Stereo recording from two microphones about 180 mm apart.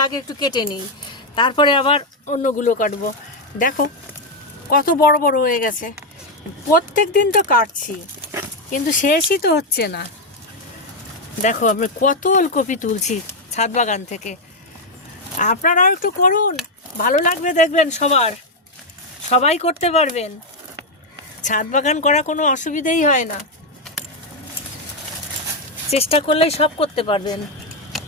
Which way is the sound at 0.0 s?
25° left (ahead or behind).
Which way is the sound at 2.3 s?
45° left (ahead or behind).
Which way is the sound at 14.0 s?
45° left (ahead or behind).